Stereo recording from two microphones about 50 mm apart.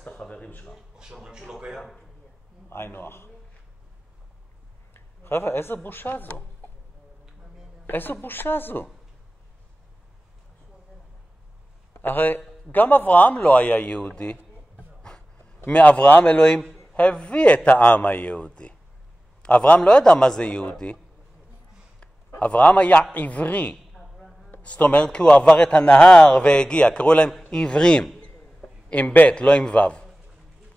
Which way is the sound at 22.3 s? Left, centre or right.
Left.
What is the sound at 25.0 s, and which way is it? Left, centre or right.
A man's voice, left.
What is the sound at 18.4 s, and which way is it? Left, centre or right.
A man's voice, left.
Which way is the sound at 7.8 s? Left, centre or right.
Left.